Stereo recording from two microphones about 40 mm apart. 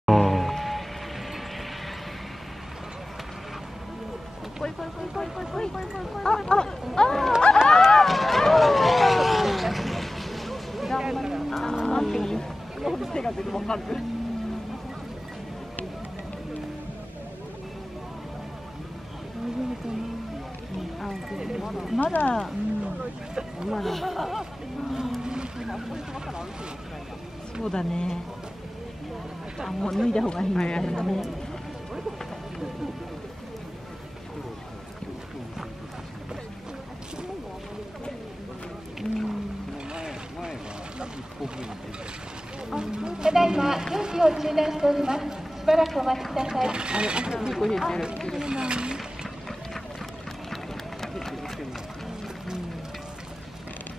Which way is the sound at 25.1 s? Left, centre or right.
Right.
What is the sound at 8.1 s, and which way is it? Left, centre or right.
Vehicle, centre.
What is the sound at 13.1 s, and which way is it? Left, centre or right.
Speech, centre.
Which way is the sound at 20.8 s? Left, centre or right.
Centre.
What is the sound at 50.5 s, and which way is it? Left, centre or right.
Run, centre.